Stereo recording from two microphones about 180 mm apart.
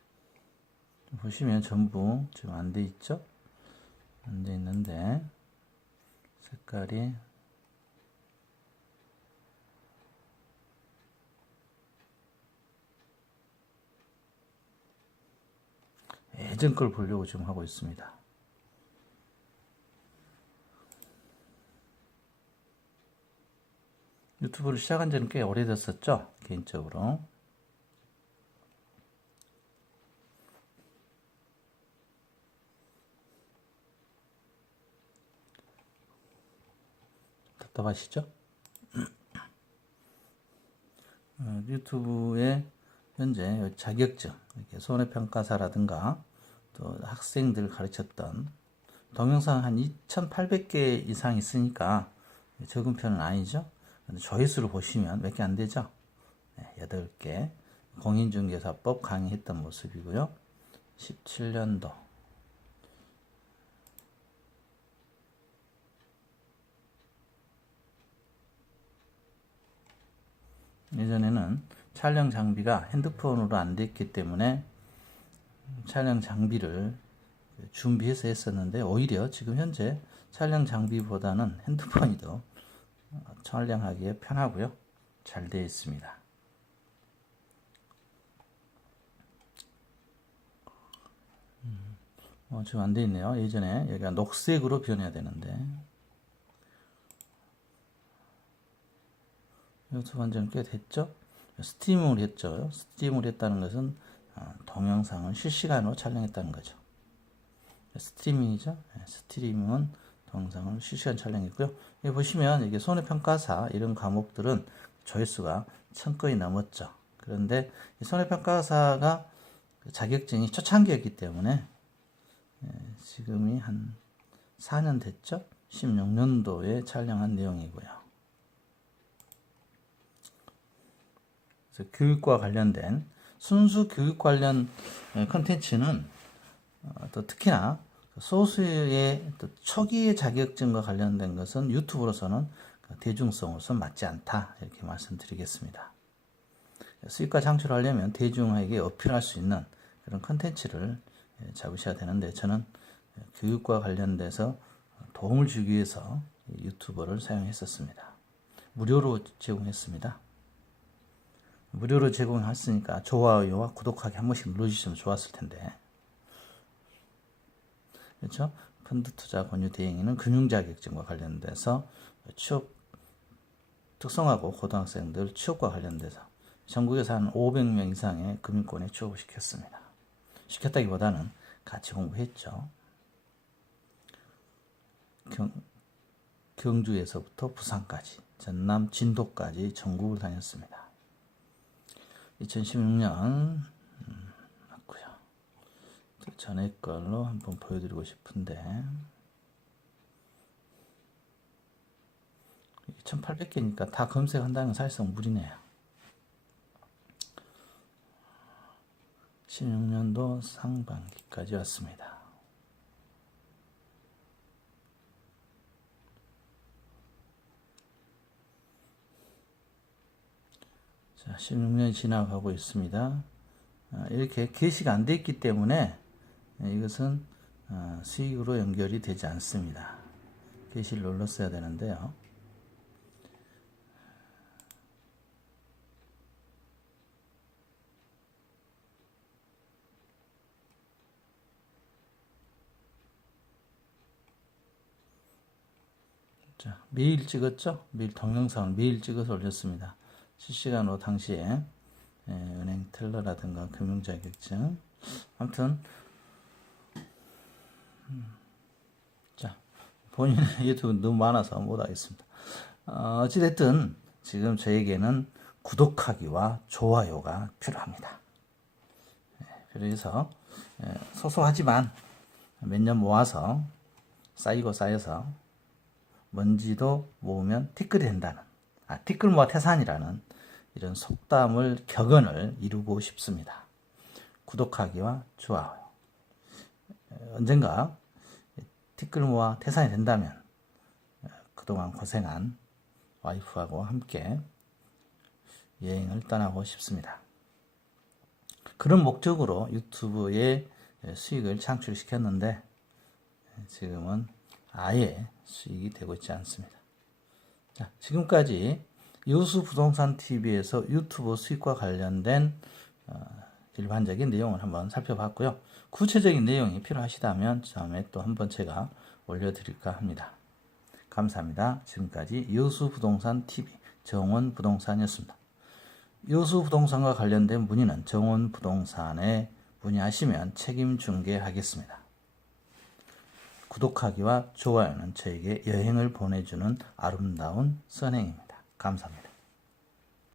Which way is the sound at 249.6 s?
20° left (ahead or behind).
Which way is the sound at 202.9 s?
25° left (ahead or behind).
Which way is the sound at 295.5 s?
25° left (ahead or behind).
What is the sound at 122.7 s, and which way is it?
Speech, 20° left (ahead or behind).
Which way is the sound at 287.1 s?
20° left (ahead or behind).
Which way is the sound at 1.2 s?
15° left (ahead or behind).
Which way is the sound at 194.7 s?
25° left (ahead or behind).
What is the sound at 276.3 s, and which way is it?
Speech, 15° left (ahead or behind).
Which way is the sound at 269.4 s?
25° left (ahead or behind).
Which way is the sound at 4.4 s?
20° left (ahead or behind).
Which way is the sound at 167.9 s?
20° left (ahead or behind).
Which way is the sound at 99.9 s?
20° left (ahead or behind).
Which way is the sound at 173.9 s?
20° left (ahead or behind).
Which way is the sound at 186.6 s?
20° left (ahead or behind).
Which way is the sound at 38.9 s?
20° left (ahead or behind).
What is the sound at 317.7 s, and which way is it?
A man's voice, 25° left (ahead or behind).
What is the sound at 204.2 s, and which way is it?
Speech, 25° left (ahead or behind).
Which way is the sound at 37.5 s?
20° left (ahead or behind).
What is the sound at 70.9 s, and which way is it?
Speech, 20° left (ahead or behind).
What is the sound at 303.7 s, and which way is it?
Speech, 20° left (ahead or behind).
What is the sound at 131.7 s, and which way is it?
Speech, 15° left (ahead or behind).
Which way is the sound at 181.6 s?
20° left (ahead or behind).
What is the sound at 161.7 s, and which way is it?
Speech, 15° left (ahead or behind).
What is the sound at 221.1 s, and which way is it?
Speech, 25° left (ahead or behind).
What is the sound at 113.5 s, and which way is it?
Speech, 20° left (ahead or behind).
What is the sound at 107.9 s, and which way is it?
Speech, 20° left (ahead or behind).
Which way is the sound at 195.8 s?
25° left (ahead or behind).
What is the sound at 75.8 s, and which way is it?
Speech, 20° left (ahead or behind).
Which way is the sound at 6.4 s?
15° left (ahead or behind).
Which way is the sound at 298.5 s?
25° left (ahead or behind).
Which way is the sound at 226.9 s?
20° left (ahead or behind).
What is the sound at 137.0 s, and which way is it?
Speech, 20° left (ahead or behind).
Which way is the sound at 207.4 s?
25° left (ahead or behind).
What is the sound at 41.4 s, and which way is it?
Speech, 15° left (ahead or behind).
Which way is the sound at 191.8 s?
25° left (ahead or behind).